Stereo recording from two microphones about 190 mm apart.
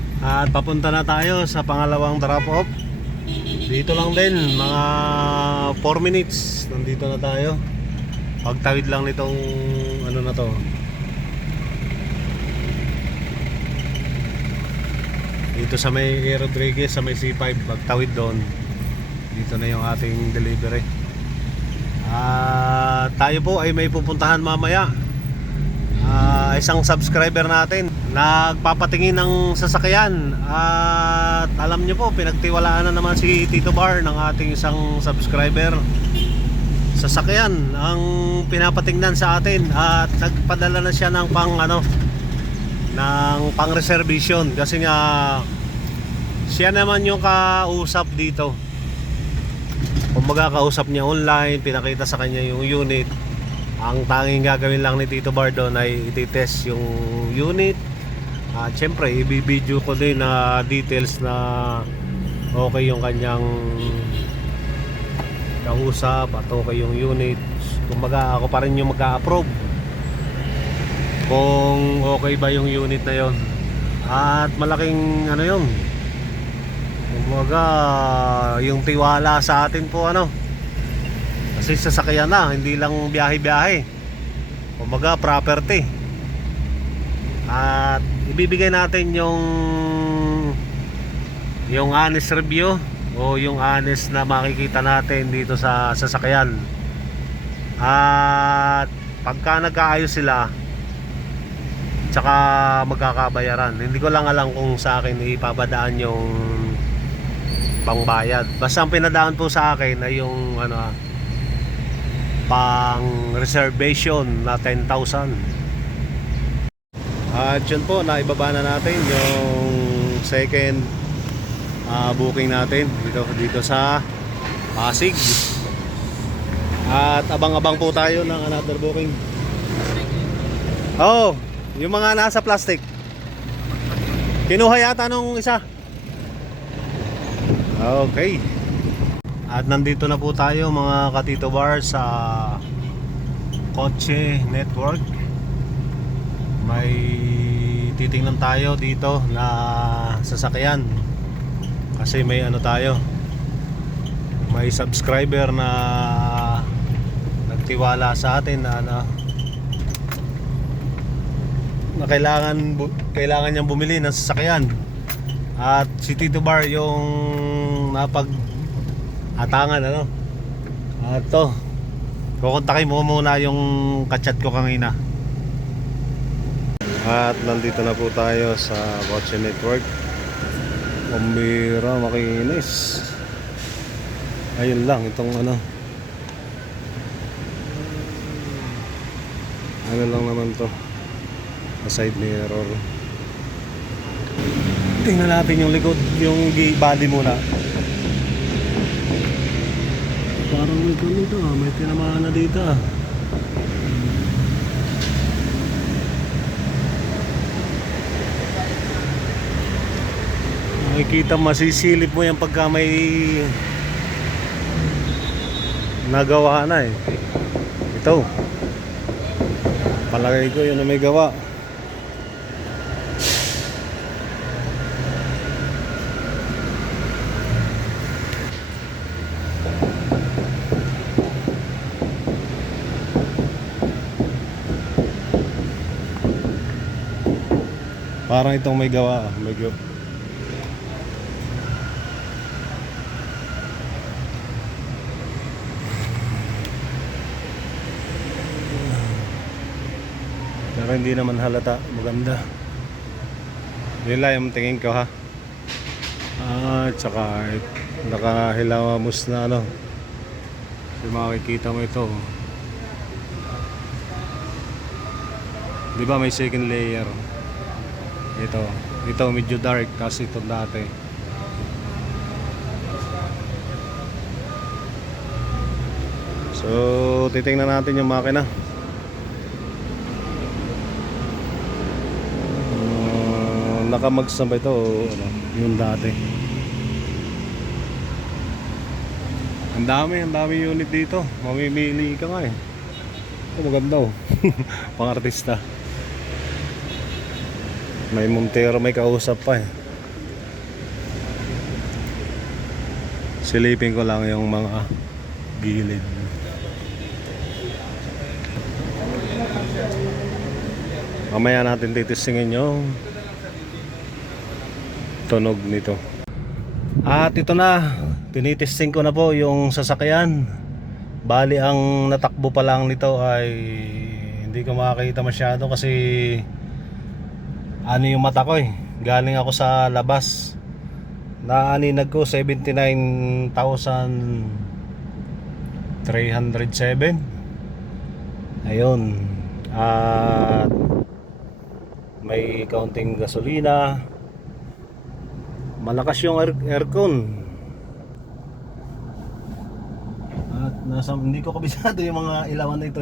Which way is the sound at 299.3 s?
30° right (ahead or behind).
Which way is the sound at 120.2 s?
20° left (ahead or behind).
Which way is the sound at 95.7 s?
10° left (ahead or behind).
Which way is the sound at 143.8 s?
15° left (ahead or behind).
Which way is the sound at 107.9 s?
15° left (ahead or behind).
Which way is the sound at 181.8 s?
10° right (ahead or behind).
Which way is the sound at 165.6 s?
20° left (ahead or behind).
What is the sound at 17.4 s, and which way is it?
Mantra, 10° left (ahead or behind).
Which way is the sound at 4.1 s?
20° left (ahead or behind).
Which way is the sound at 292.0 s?
20° left (ahead or behind).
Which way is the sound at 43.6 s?
20° left (ahead or behind).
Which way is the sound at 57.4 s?
25° left (ahead or behind).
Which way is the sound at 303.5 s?
5° left (ahead or behind).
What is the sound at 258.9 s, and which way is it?
Speech, centre (ahead or behind).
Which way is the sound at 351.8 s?
40° left (ahead or behind).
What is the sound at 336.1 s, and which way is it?
Speech, 5° left (ahead or behind).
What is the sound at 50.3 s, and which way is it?
Speech, 10° left (ahead or behind).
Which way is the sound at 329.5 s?
5° left (ahead or behind).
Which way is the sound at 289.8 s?
5° right (ahead or behind).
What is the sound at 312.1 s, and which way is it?
A man's voice, 20° left (ahead or behind).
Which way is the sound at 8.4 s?
10° left (ahead or behind).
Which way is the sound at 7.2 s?
25° left (ahead or behind).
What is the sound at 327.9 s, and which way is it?
Speech, 10° left (ahead or behind).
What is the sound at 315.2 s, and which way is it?
Speech, centre (ahead or behind).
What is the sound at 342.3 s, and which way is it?
Speech, 10° left (ahead or behind).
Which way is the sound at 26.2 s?
10° left (ahead or behind).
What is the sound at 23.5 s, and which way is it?
Speech, 15° left (ahead or behind).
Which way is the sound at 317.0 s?
20° left (ahead or behind).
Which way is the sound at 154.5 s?
10° left (ahead or behind).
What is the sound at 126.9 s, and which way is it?
Speech, centre (ahead or behind).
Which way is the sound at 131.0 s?
20° left (ahead or behind).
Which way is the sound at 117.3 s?
10° left (ahead or behind).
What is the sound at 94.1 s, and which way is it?
Speech, 30° left (ahead or behind).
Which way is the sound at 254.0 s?
5° right (ahead or behind).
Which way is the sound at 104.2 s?
15° right (ahead or behind).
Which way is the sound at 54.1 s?
20° left (ahead or behind).